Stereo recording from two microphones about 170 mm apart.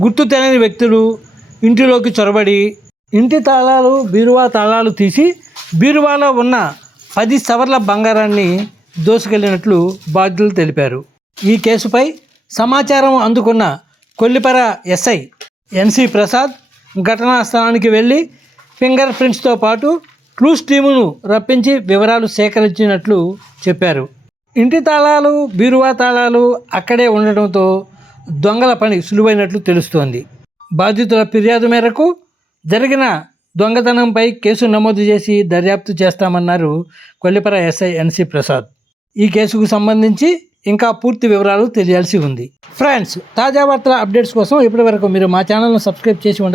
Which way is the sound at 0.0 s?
Centre (ahead or behind).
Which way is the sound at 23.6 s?
10° right (ahead or behind).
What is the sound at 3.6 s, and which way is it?
A man's voice, 20° right (ahead or behind).